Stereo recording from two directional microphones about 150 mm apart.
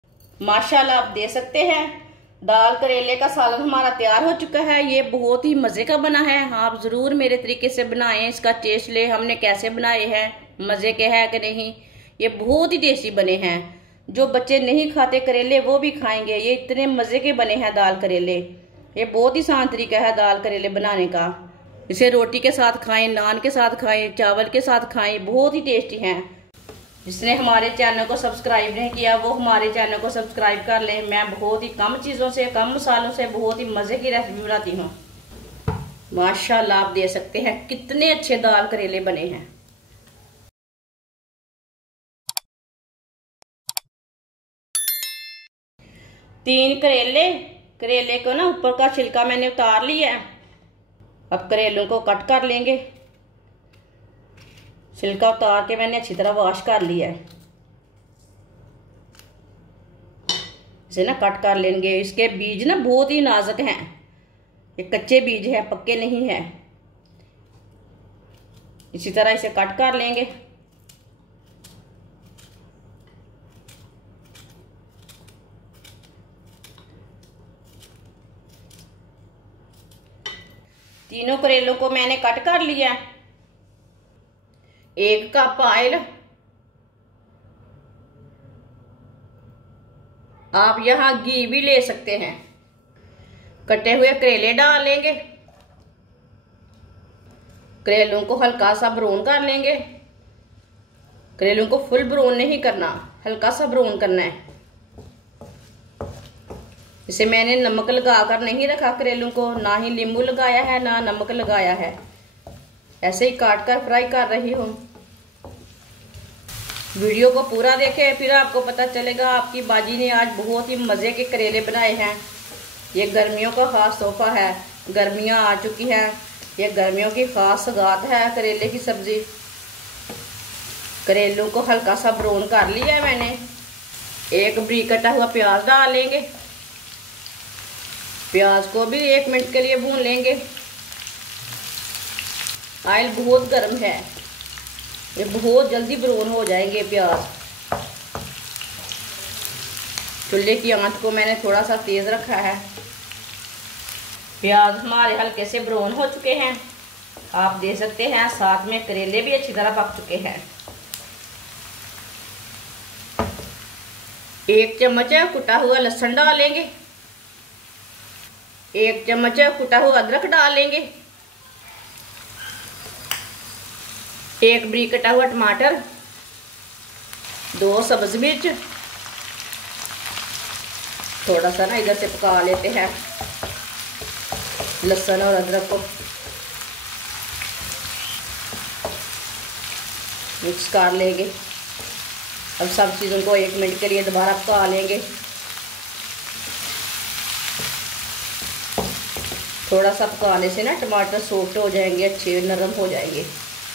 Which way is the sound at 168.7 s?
90° right.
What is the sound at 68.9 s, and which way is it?
A woman's voice, 60° right (ahead or behind).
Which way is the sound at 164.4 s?
90° right.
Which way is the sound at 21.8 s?
90° right.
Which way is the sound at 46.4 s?
55° right (ahead or behind).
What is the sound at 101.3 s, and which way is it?
A woman's voice, 80° right.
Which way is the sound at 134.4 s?
90° right.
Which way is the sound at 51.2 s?
60° right (ahead or behind).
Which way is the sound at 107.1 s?
80° right.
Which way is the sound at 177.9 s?
90° right.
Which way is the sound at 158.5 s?
50° right (ahead or behind).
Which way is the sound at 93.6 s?
90° right.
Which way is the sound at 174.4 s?
90° right.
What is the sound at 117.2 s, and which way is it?
A woman's voice, 80° right.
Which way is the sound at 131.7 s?
85° right.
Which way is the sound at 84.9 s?
75° right (ahead or behind).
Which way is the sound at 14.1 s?
70° right (ahead or behind).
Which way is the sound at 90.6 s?
80° right.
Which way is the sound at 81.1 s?
55° right (ahead or behind).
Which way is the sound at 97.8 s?
80° right.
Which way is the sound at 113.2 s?
90° right.